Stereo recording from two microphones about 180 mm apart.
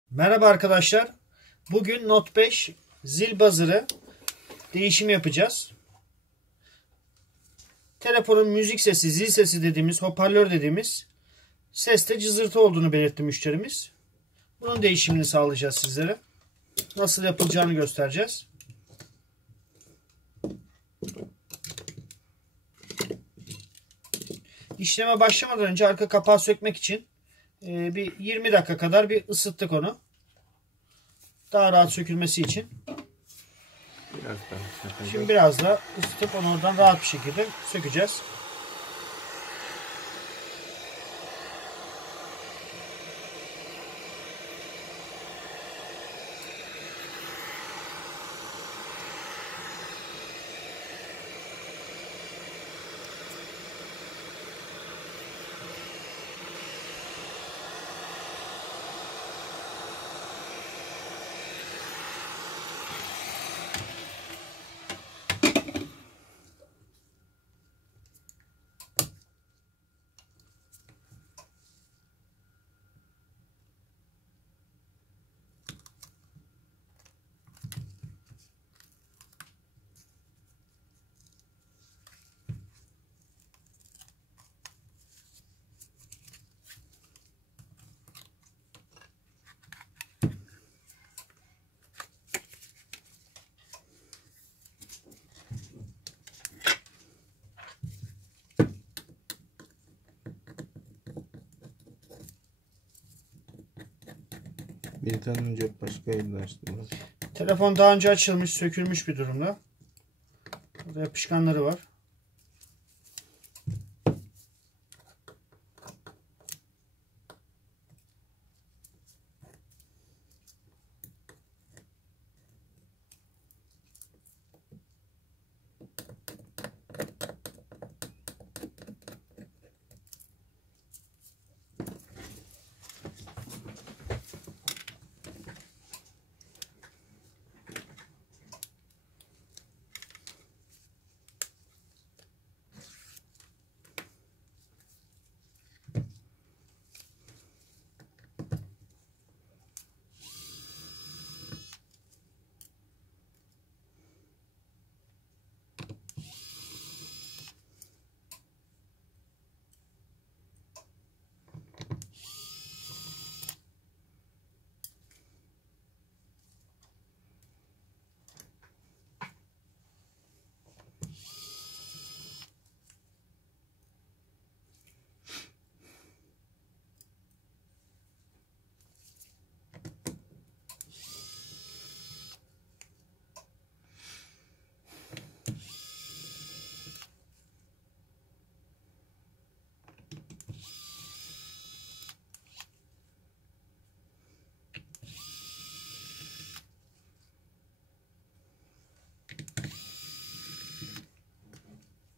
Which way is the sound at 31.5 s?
55° right (ahead or behind).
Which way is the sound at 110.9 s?
55° right (ahead or behind).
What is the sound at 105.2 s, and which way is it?
Speech, 20° right (ahead or behind).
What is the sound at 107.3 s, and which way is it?
Speech, 55° right (ahead or behind).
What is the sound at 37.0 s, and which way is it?
Speech, 10° right (ahead or behind).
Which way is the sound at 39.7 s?
10° left (ahead or behind).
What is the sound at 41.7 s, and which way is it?
Vehicle, centre (ahead or behind).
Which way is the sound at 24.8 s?
55° right (ahead or behind).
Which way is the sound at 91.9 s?
10° right (ahead or behind).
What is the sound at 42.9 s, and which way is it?
Vehicle, 15° right (ahead or behind).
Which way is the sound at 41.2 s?
5° right (ahead or behind).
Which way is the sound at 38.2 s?
30° right (ahead or behind).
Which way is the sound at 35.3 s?
55° right (ahead or behind).